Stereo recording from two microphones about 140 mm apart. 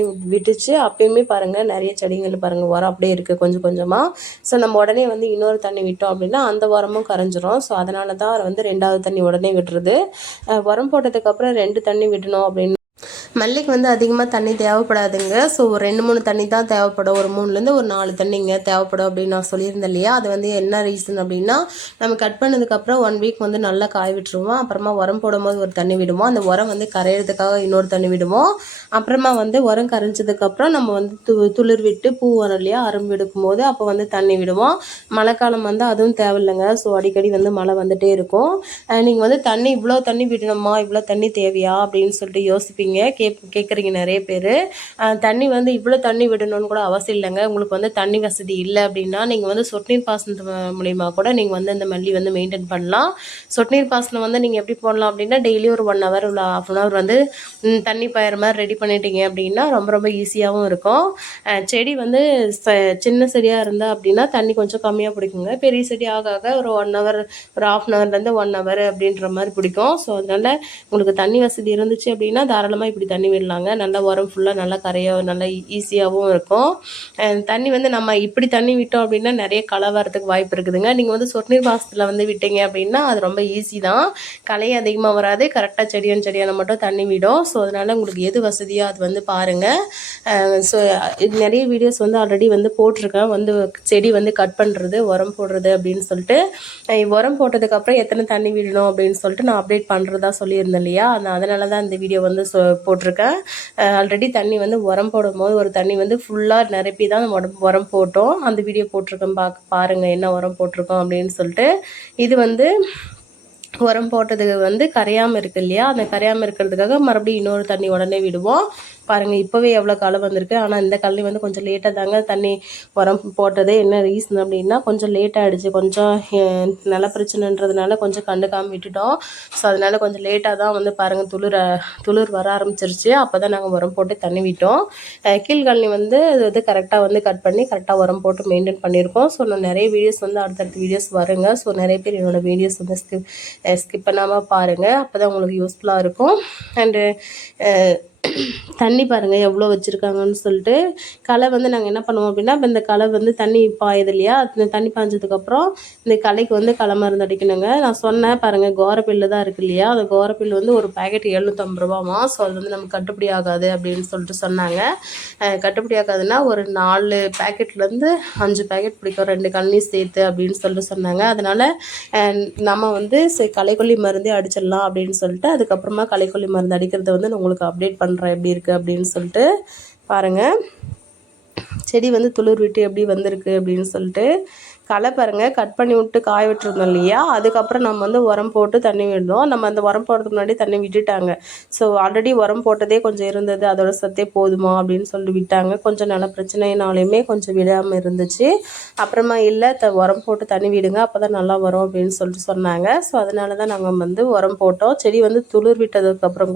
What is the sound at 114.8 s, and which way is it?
Speech, 15° right (ahead or behind).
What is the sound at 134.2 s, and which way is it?
Speech, 10° right (ahead or behind).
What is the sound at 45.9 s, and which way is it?
A woman's voice, 10° right (ahead or behind).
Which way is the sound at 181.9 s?
15° right (ahead or behind).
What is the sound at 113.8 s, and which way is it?
A woman's voice, 20° right (ahead or behind).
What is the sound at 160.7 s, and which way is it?
Speech, 5° left (ahead or behind).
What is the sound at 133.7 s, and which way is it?
Speech, 25° right (ahead or behind).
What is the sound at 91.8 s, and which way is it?
A woman's voice, 10° right (ahead or behind).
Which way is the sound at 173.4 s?
25° right (ahead or behind).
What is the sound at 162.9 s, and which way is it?
Speech, 15° right (ahead or behind).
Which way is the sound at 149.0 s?
15° right (ahead or behind).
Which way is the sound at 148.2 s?
Centre (ahead or behind).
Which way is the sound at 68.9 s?
10° right (ahead or behind).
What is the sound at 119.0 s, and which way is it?
Speech, 15° right (ahead or behind).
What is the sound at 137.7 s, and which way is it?
A woman's voice, 20° right (ahead or behind).